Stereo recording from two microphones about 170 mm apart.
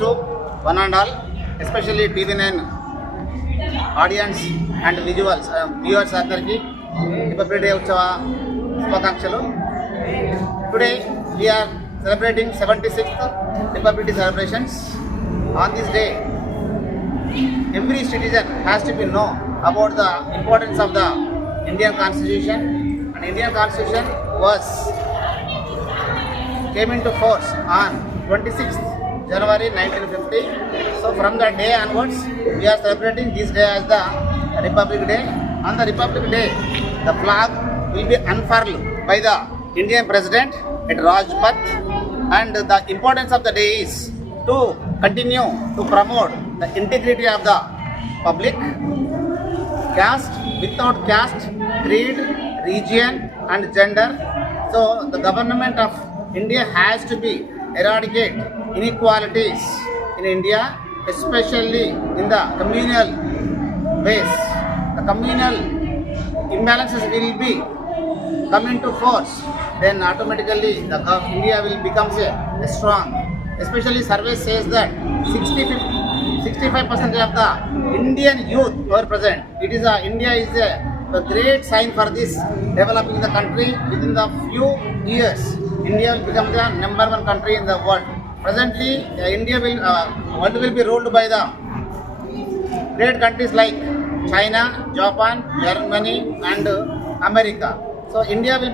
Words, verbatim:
one and all, especially T V nine audience and visuals uh, viewers అందరికి Republic Day ఉత్సవ శుభాకాంక్షలు. Today we are celebrating seventy-sixth Republic Day celebrations. On this day, every citizen has to be know about the importance of the Indian Constitution, and Indian Constitution was came into force on twenty-sixth January nineteen fifty. So from that day onwards, we are celebrating this day as the Republic Day. On the Republic Day, the flag will be unfurled by the Indian President at Rajpath, and the importance of the day is to continue to promote the integrity of the public, caste without caste, creed, region and gender. So the government of India has to be eradicate inequalities in India, especially in the communal ways. The communal imbalances will be come into force, then automatically the India will become a, a strong. Especially survey says that sixty-five percent of the Indian youth were present. It is a India is a, a great sign for this developing the country. Within the few years, India will become the number one country in the world. Presently, uh, India will uh, world will be ruled by the great countries like China, Japan, Germany, and uh, America. So India will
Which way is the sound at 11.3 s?
Centre (ahead or behind).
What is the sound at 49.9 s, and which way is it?
A woman's voice, centre (ahead or behind).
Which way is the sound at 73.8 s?
20° right (ahead or behind).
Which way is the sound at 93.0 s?
Centre (ahead or behind).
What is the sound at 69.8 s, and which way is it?
A man's voice, 15° right (ahead or behind).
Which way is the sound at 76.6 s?
5° right (ahead or behind).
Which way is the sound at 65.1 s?
10° right (ahead or behind).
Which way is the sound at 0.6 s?
5° right (ahead or behind).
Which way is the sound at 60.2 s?
5° right (ahead or behind).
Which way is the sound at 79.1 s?
5° left (ahead or behind).